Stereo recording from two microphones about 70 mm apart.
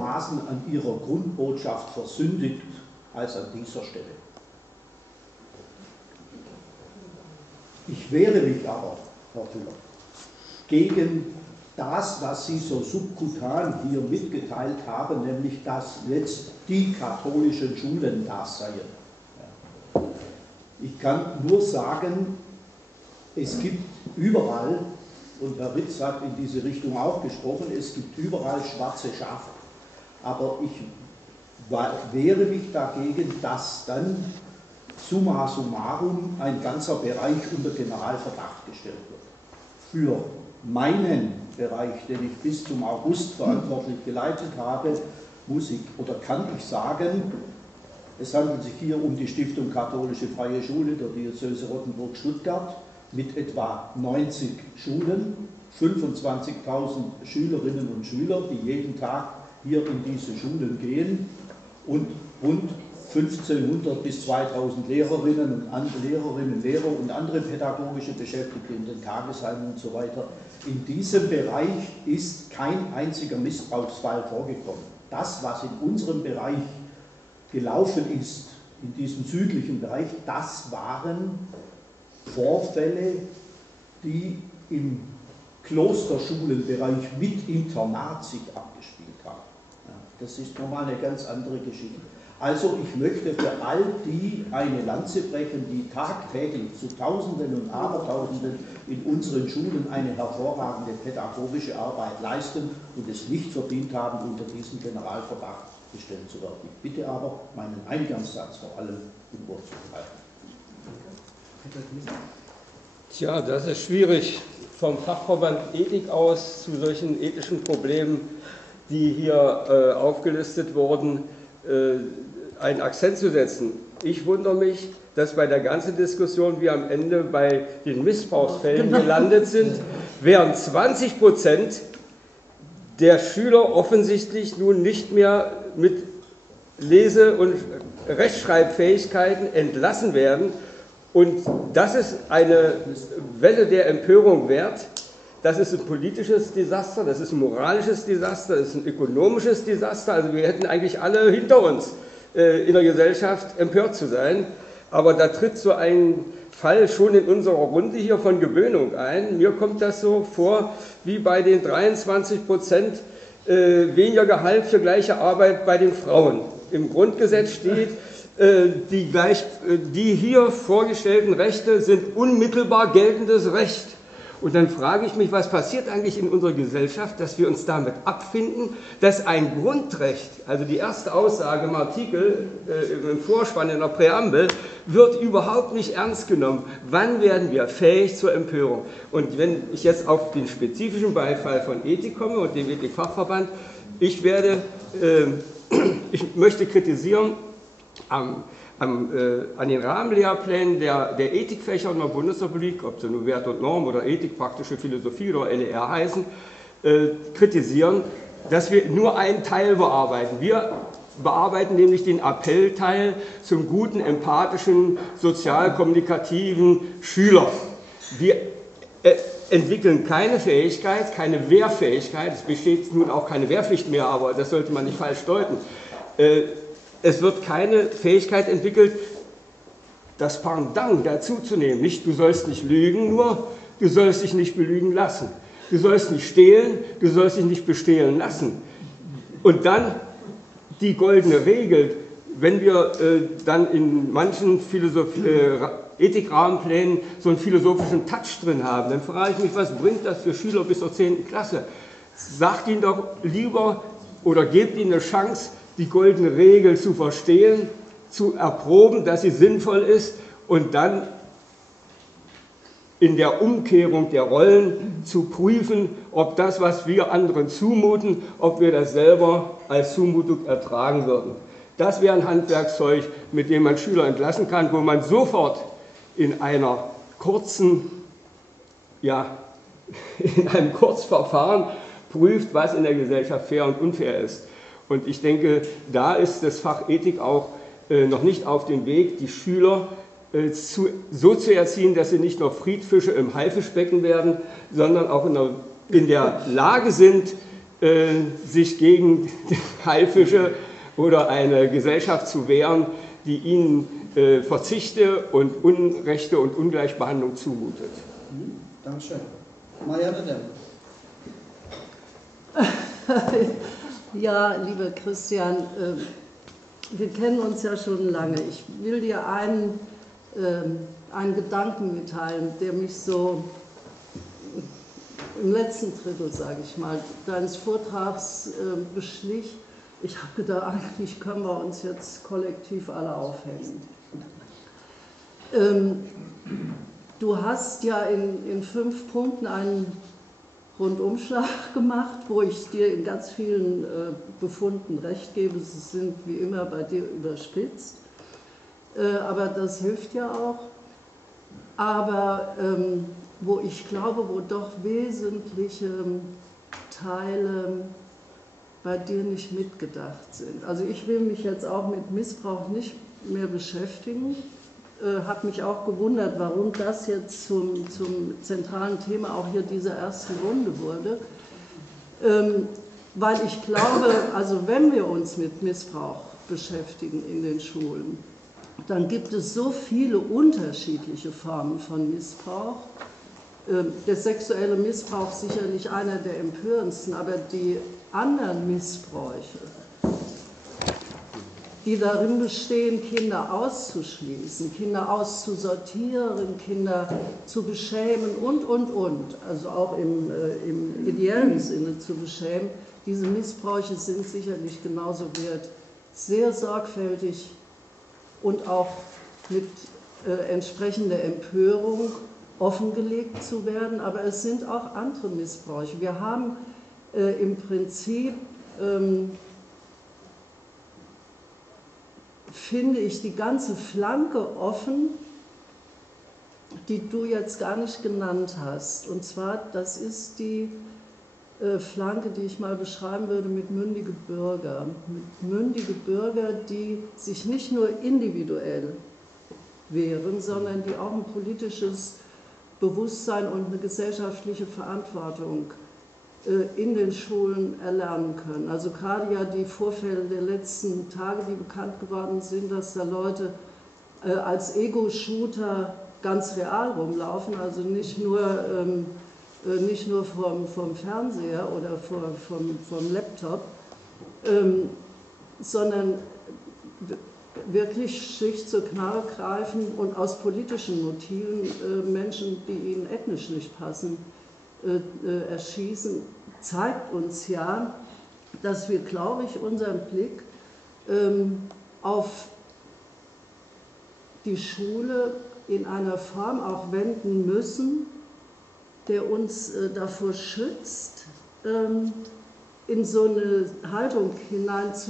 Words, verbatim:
Maßen an ihrer Grundbotschaft versündigt als an dieser Stelle. Ich wehre mich aber, Herr Tüller, gegen das, was Sie so subkutan hier mitgeteilt haben, nämlich dass jetzt die katholischen Schulen da seien. Ich kann nur sagen, es gibt überall, und Herr Ritz hat in diese Richtung auch gesprochen, es gibt überall schwarze Schafe. Aber ich wehre mich dagegen, dass dann summa summarum ein ganzer Bereich unter Generalverdacht gestellt wird. Für meinen Bereich, den ich bis zum August verantwortlich geleitet habe, muss ich oder kann ich sagen, es handelt sich hier um die Stiftung Katholische Freie Schule der Diözese Rottenburg-Stuttgart mit etwa neunzig Schulen, fünfundzwanzigtausend Schülerinnen und Schüler, die jeden Tag hier in diese Schulen gehen und rund fünfzehnhundert bis zweitausend Lehrerinnen und Lehrerinnen, Lehrer und andere pädagogische Beschäftigte in den Tagesheimen und so weiter. In diesem Bereich ist kein einziger Missbrauchsfall vorgekommen. Das, was in unserem Bereich gelaufen ist, in diesem südlichen Bereich, das waren Vorfälle, die im Klosterschulenbereich mit Internat sich abgespielt haben. Ja, das ist nochmal eine ganz andere Geschichte. Also ich möchte für all die eine Lanze brechen, die tagtäglich zu Tausenden und Abertausenden in unseren Schulen eine hervorragende pädagogische Arbeit leisten und es nicht verdient haben, unter diesen Generalverdacht gestellt zu werden. Ich bitte aber, meinen Eingangssatz vor allem im Ohr zu behalten. Tja, das ist schwierig, vom Fachverband Ethik aus zu solchen ethischen Problemen, die hier äh, aufgelistet wurden, äh, einen Akzent zu setzen. Ich wundere mich, dass bei der ganzen Diskussion wir am Ende bei den Missbrauchsfällen gelandet sind, während zwanzig Prozent der Schüler offensichtlich nun nicht mehr mit Lese- und Rechtschreibfähigkeiten entlassen werden. Und das ist eine Welle der Empörung wert. Das ist ein politisches Desaster, das ist ein moralisches Desaster, das ist ein ökonomisches Desaster. Also wir hätten eigentlich alle hinter uns äh, in der Gesellschaft empört zu sein. Aber da tritt so ein Fall schon in unserer Runde hier von Gewöhnung ein. Mir kommt das so vor wie bei den dreiundzwanzig Prozent äh, weniger Gehalt für gleiche Arbeit bei den Frauen. Im Grundgesetz steht, äh, die, gleich, äh, die hier vorgestellten Rechte sind unmittelbar geltendes Recht. Und dann frage ich mich, was passiert eigentlich in unserer Gesellschaft, dass wir uns damit abfinden, dass ein Grundrecht, also die erste Aussage im Artikel, äh, im Vorspann, in der Präambel, wird überhaupt nicht ernst genommen. Wann werden wir fähig zur Empörung? Und wenn ich jetzt auf den spezifischen Beifall von Ethik komme und dem Ethikfachverband, ich werde, äh, ich möchte kritisieren, am Am, äh, an den Rahmenlehrplänen der, der Ethikfächer in der Bundesrepublik, ob sie nun Wert und Norm oder Ethik, praktische Philosophie oder L E R heißen, äh, kritisieren, dass wir nur einen Teil bearbeiten. Wir bearbeiten nämlich den Appellteil zum guten, empathischen, sozial-kommunikativen Schüler. Wir äh, entwickeln keine Fähigkeit, keine Wehrfähigkeit, es besteht nun auch keine Wehrpflicht mehr, aber das sollte man nicht falsch deuten. Äh, Es wird keine Fähigkeit entwickelt, das Pendant dazu zu nehmen. Nicht, du sollst nicht lügen, nur du sollst dich nicht belügen lassen. Du sollst nicht stehlen, du sollst dich nicht bestehlen lassen. Und dann die goldene Regel, wenn wir äh, dann in manchen Philosophie, äh, Ethikrahmenplänen so einen philosophischen Touch drin haben, dann frage ich mich, was bringt das für Schüler bis zur zehnten Klasse? Sagt ihnen doch lieber oder gebt ihnen eine Chance, die goldene Regel zu verstehen, zu erproben, dass sie sinnvoll ist und dann in der Umkehrung der Rollen zu prüfen, ob das, was wir anderen zumuten, ob wir das selber als Zumutung ertragen würden. Das wäre ein Handwerkszeug, mit dem man Schüler entlassen kann, wo man sofort in einer kurzen, ja, in einem Kurzverfahren prüft, was in der Gesellschaft fair und unfair ist. Und ich denke, da ist das Fach Ethik auch äh, noch nicht auf dem Weg, die Schüler äh, zu, so zu erziehen, dass sie nicht nur Friedfische im Haifischbecken werden, sondern auch in der, in der Lage sind, äh, sich gegen Haifische oder eine Gesellschaft zu wehren, die ihnen äh, Verzichte und Unrechte und Ungleichbehandlung zumutet. Mhm. Dankeschön. Maja, bitte. Ja, lieber Christian, äh, wir kennen uns ja schon lange. Ich will dir einen, äh, einen Gedanken mitteilen, der mich so im letzten Drittel, sage ich mal, deines Vortrags äh, beschlich. Ich habe gedacht, eigentlich können wir uns jetzt kollektiv alle aufhängen. Ähm, du hast ja in, in fünf Punkten einen Rundumschlag gemacht, wo ich dir in ganz vielen äh, Befunden recht gebe. Sie sind wie immer bei dir überspitzt, äh, aber das hilft ja auch. Aber ähm, wo ich glaube, wo doch wesentliche Teile bei dir nicht mitgedacht sind. Also ich will mich jetzt auch mit Missbrauch nicht mehr beschäftigen. Äh, habe mich auch gewundert, warum das jetzt zum, zum zentralen Thema auch hier dieser ersten Runde wurde. Ähm, weil ich glaube, also wenn wir uns mit Missbrauch beschäftigen in den Schulen, dann gibt es so viele unterschiedliche Formen von Missbrauch. Äh, der sexuelle Missbrauch sicherlich einer der empörendsten, aber die anderen Missbräuche, die darin bestehen, Kinder auszuschließen, Kinder auszusortieren, Kinder zu beschämen und, und, und, also auch im, äh, im ideellen Sinne zu beschämen, diese Missbräuche sind sicherlich genauso wert, sehr sorgfältig und auch mit äh, entsprechender Empörung offengelegt zu werden, aber es sind auch andere Missbräuche. Wir haben äh, im Prinzip ähm, finde ich die ganze Flanke offen, die du jetzt gar nicht genannt hast. Und zwar, das ist die äh, Flanke, die ich mal beschreiben würde mit mündige Bürger. Mit mündige Bürger, die sich nicht nur individuell wehren, sondern die auch ein politisches Bewusstsein und eine gesellschaftliche Verantwortung in den Schulen erlernen können. Also gerade ja die Vorfälle der letzten Tage, die bekannt geworden sind, dass da Leute äh, als Ego-Shooter ganz real rumlaufen, also nicht nur, ähm, äh, nicht nur vom, vom Fernseher oder vor, vom, vom Laptop, ähm, sondern wirklich schlicht zur Knarre greifen und aus politischen Motiven äh, Menschen, die ihnen ethnisch nicht passen, Äh, erschießen, zeigt uns ja, dass wir, glaube ich, unseren Blick ähm, auf die Schule in einer Form auch wenden müssen, der uns äh, davor schützt, ähm, in so eine Haltung hinein zu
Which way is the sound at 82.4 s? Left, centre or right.
Centre.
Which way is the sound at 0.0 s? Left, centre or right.
Centre.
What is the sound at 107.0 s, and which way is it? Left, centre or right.
A man's voice, centre.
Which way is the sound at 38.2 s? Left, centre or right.
Centre.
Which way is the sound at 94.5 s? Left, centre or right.
Centre.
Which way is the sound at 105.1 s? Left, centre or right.
Centre.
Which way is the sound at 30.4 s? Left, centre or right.
Centre.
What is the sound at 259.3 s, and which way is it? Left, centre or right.
A man's voice, centre.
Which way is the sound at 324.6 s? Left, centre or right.
Left.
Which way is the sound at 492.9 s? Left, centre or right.
Centre.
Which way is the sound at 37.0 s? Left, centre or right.
Centre.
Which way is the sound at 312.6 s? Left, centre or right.
Centre.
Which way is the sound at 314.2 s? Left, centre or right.
Left.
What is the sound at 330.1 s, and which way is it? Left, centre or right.
Speech, centre.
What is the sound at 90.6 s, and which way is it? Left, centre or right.
A man's voice, centre.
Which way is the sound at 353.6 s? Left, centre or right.
Centre.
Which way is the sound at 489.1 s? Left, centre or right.
Centre.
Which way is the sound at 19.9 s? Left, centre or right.
Left.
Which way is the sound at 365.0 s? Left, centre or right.
Centre.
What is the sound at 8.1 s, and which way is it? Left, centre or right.
A man's voice, centre.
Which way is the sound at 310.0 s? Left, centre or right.
Centre.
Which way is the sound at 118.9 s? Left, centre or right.
Left.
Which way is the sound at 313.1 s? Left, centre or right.
Centre.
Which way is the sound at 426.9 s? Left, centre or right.
Centre.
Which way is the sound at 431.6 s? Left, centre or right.
Centre.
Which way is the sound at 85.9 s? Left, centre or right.
Centre.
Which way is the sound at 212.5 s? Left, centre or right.
Centre.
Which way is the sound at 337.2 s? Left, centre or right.
Centre.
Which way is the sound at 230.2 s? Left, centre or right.
Centre.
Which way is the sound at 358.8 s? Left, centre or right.
Centre.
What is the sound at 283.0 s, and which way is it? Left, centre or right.
Speech, centre.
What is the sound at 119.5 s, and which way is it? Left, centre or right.
A man's voice, centre.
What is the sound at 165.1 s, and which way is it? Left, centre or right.
A man's voice, centre.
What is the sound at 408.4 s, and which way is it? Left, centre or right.
Speech, centre.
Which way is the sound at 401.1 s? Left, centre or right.
Centre.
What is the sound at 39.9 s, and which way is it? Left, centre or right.
A man's voice, centre.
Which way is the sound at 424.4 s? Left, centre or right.
Centre.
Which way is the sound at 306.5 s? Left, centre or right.
Centre.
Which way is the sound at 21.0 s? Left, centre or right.
Centre.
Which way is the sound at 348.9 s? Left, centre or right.
Centre.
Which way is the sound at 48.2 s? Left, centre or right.
Centre.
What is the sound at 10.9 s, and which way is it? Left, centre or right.
Speech, centre.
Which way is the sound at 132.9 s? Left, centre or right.
Centre.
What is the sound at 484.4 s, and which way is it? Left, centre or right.
Speech, centre.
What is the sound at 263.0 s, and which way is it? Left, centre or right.
A man's voice, centre.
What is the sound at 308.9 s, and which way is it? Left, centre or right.
Speech, left.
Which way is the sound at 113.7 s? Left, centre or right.
Right.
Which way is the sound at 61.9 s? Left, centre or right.
Centre.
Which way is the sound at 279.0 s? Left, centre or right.
Centre.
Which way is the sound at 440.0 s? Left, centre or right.
Centre.